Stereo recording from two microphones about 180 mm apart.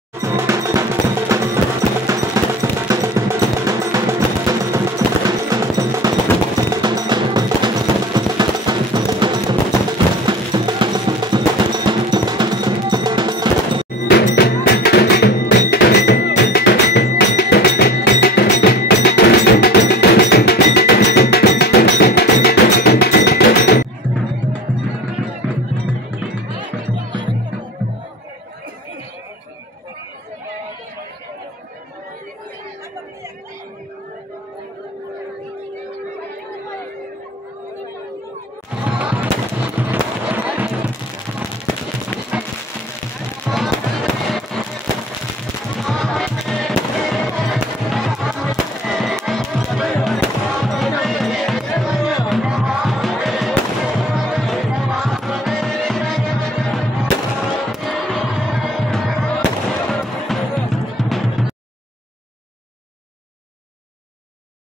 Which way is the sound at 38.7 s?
5° right (ahead or behind).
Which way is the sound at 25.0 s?
5° right (ahead or behind).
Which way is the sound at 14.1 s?
65° left (ahead or behind).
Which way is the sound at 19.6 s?
60° left (ahead or behind).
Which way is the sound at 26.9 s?
25° right (ahead or behind).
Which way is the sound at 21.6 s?
60° left (ahead or behind).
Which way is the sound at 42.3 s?
5° right (ahead or behind).